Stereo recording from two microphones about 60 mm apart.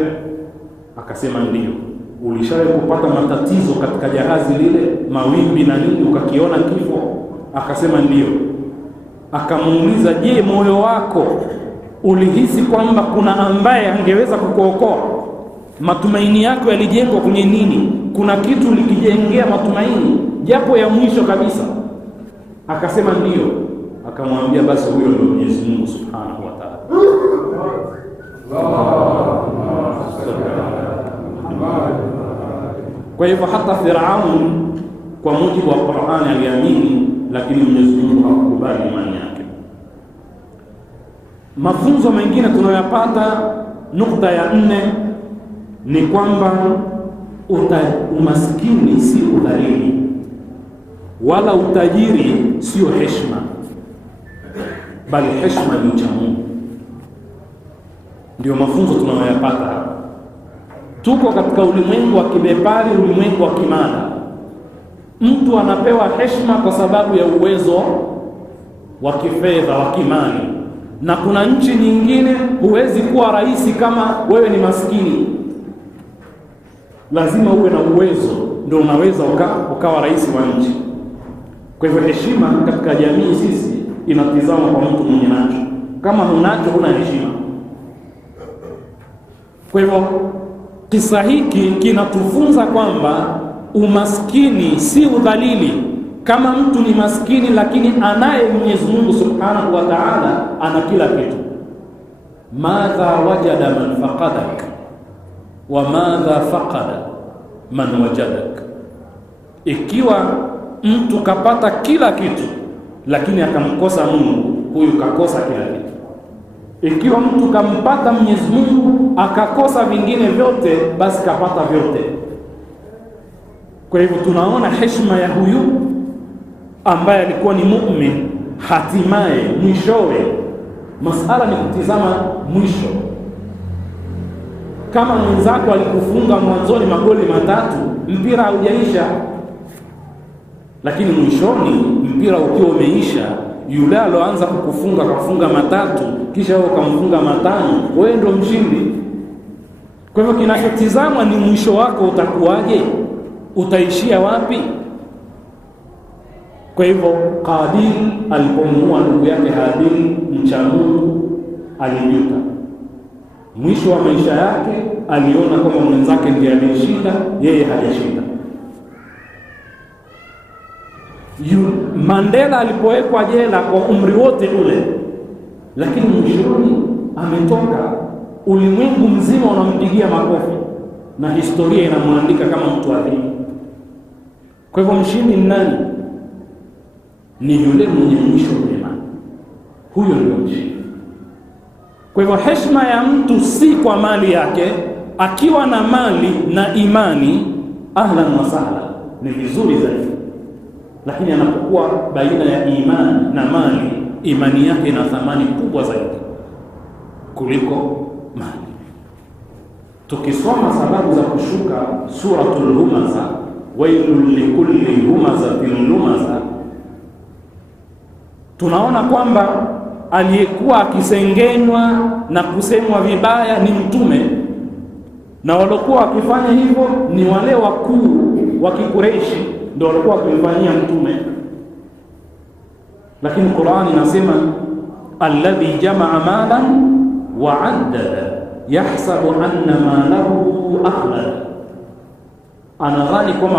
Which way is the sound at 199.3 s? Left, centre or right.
Centre.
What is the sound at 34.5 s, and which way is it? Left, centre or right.
Timpani, centre.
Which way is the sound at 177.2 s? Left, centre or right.
Centre.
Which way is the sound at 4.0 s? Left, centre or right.
Centre.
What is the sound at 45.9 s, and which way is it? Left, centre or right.
A man's voice, centre.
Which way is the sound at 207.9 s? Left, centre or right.
Centre.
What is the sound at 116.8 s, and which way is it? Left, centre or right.
A man's voice, centre.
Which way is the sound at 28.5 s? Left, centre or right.
Right.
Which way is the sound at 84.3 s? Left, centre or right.
Centre.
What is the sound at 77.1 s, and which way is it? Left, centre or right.
A man's voice, centre.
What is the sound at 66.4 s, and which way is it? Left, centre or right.
A man's voice, centre.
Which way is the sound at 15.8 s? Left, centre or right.
Centre.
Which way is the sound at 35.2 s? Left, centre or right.
Centre.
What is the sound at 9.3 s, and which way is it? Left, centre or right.
A man's voice, centre.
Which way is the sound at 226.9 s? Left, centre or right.
Centre.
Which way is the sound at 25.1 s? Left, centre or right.
Centre.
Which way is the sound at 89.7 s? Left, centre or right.
Centre.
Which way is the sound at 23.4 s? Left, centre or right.
Centre.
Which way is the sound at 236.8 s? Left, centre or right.
Centre.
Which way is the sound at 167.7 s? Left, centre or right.
Centre.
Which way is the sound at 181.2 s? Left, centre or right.
Centre.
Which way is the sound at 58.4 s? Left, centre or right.
Centre.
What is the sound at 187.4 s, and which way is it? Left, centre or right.
A woman's voice, centre.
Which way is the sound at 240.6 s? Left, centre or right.
Centre.